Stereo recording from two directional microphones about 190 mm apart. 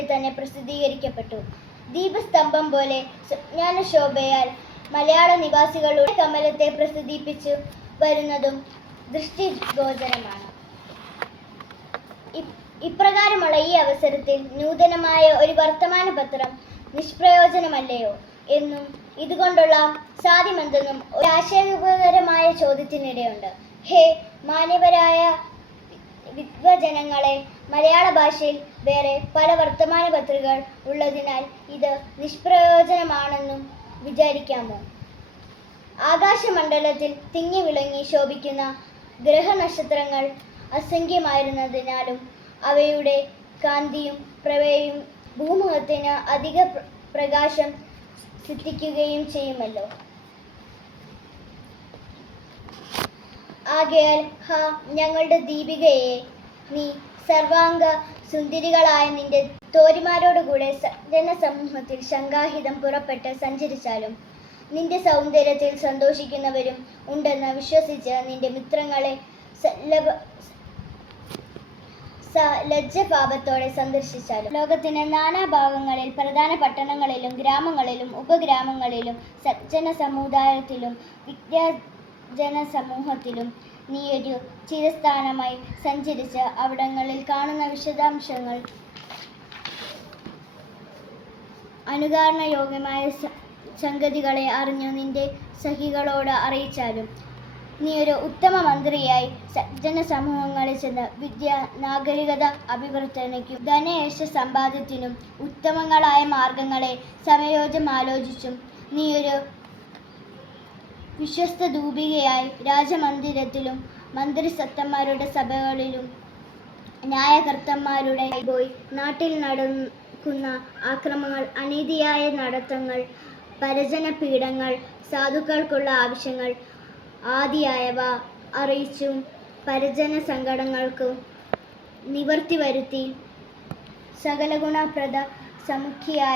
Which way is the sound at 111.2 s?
25° left (ahead or behind).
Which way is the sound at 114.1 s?
25° left (ahead or behind).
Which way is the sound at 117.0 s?
25° left (ahead or behind).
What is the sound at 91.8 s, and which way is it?
A child's voice, 25° left (ahead or behind).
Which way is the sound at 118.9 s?
15° left (ahead or behind).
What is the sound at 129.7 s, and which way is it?
A woman's voice, 15° left (ahead or behind).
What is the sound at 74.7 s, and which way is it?
A child's voice, 25° left (ahead or behind).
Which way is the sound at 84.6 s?
20° left (ahead or behind).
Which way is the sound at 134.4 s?
15° left (ahead or behind).